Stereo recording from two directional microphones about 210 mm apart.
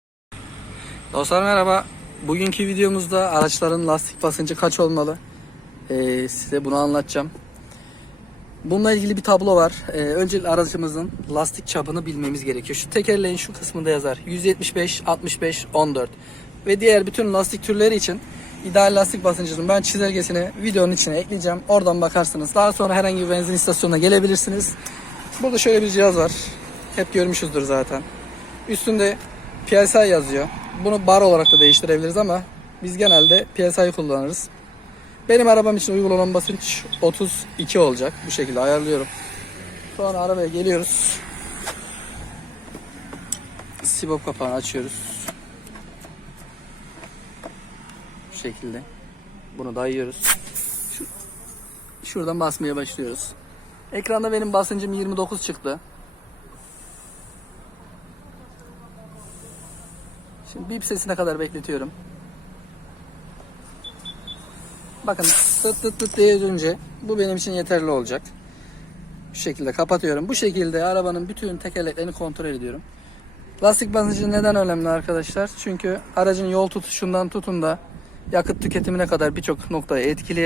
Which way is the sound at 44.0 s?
Centre (ahead or behind).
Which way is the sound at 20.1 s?
5° left (ahead or behind).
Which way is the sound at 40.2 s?
15° left (ahead or behind).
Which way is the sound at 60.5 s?
10° left (ahead or behind).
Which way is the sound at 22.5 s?
5° left (ahead or behind).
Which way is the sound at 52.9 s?
25° left (ahead or behind).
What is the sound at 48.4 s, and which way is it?
Speech, 10° left (ahead or behind).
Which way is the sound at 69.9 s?
15° left (ahead or behind).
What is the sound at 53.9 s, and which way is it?
Speech, 10° left (ahead or behind).